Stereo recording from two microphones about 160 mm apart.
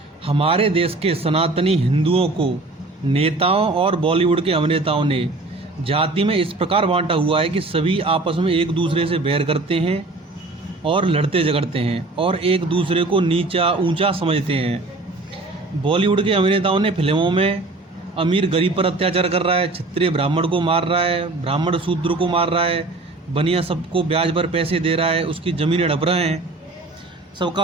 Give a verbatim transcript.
हमारे देश के सनातनी हिंदुओं को नेताओं और बॉलीवुड के अभिनेताओं ने जाति में इस प्रकार बांटा हुआ है कि सभी आपस में एक दूसरे से बैर करते हैं और लड़ते झगड़ते हैं और एक दूसरे को नीचा ऊंचा समझते हैं। बॉलीवुड के अभिनेताओं ने फिल्मों में अमीर गरीब पर अत्याचार कर रहा है, क्षत्रिय ब्राह्मण को मार रहा है, ब्राह्मण शूद्र को मार रहा है, बनिया सबको ब्याज पर पैसे दे रहा है, उसकी ज़मीनें हड़प रहे हैं, सबका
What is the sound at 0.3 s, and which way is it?
A man's voice, 35° right (ahead or behind).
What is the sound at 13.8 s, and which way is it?
A man's voice, 35° right (ahead or behind).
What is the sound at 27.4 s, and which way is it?
Speech, 30° right (ahead or behind).